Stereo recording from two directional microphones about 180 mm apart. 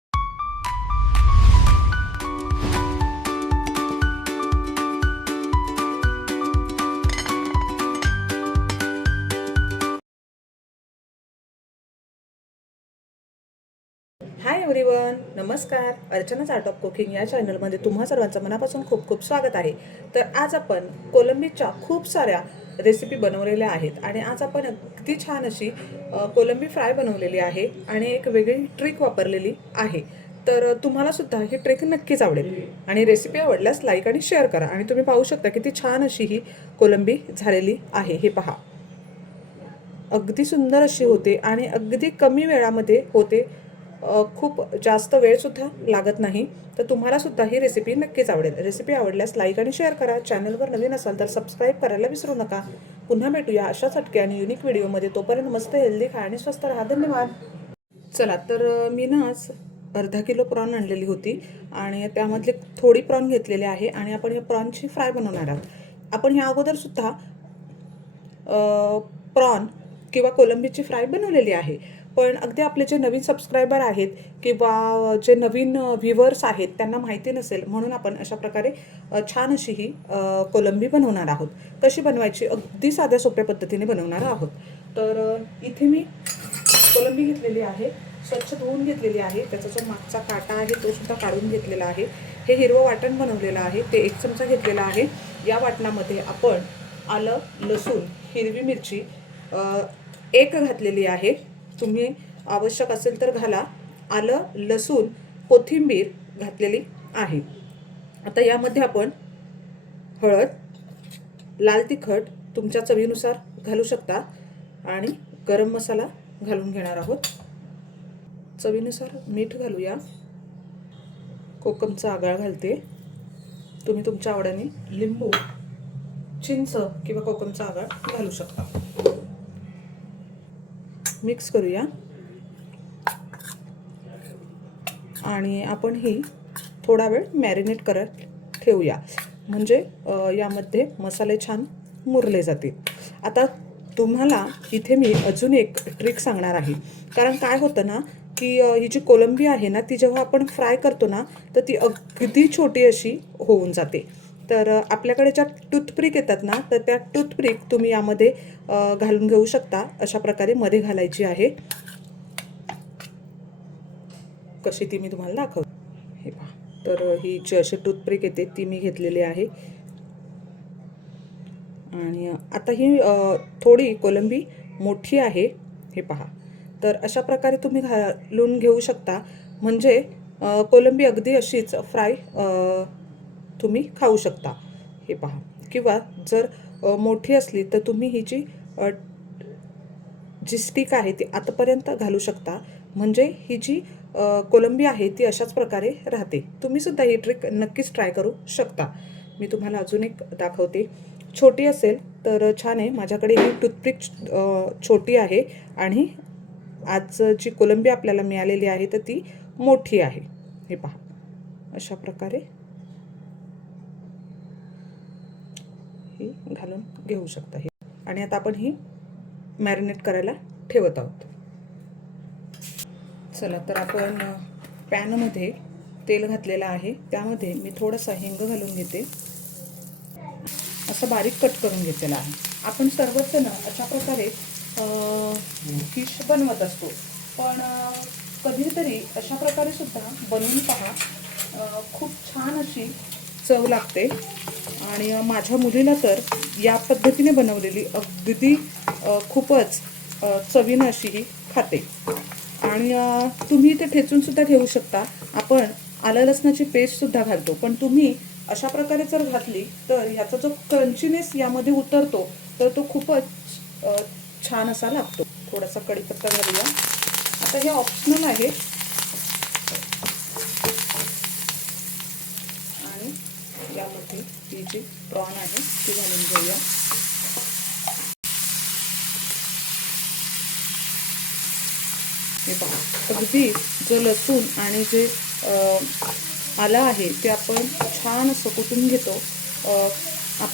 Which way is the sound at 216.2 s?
40° left (ahead or behind).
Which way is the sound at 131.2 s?
45° left (ahead or behind).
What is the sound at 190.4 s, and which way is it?
A woman's voice, 40° left (ahead or behind).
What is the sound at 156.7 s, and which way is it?
A woman's voice, 40° left (ahead or behind).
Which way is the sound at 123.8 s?
40° left (ahead or behind).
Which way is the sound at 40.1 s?
45° left (ahead or behind).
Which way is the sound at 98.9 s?
45° left (ahead or behind).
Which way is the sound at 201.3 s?
40° left (ahead or behind).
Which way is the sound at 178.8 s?
40° left (ahead or behind).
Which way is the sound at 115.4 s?
45° left (ahead or behind).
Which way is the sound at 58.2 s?
45° left (ahead or behind).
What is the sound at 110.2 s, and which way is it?
Speech, 50° left (ahead or behind).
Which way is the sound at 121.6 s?
40° left (ahead or behind).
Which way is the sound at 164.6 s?
40° left (ahead or behind).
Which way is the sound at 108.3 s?
50° left (ahead or behind).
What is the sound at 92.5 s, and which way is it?
Speech, 45° left (ahead or behind).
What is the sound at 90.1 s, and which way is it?
Speech, 45° left (ahead or behind).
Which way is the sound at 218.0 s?
40° left (ahead or behind).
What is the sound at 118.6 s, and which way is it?
A woman's voice, 45° left (ahead or behind).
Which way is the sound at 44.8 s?
45° left (ahead or behind).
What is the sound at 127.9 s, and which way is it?
Speech, 25° left (ahead or behind).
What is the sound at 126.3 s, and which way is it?
A woman's voice, 30° left (ahead or behind).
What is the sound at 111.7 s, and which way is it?
A woman's voice, 45° left (ahead or behind).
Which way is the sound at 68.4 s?
35° left (ahead or behind).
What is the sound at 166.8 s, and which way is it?
Speech, 45° left (ahead or behind).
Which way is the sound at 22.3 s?
45° left (ahead or behind).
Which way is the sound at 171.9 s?
40° left (ahead or behind).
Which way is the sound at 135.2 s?
40° left (ahead or behind).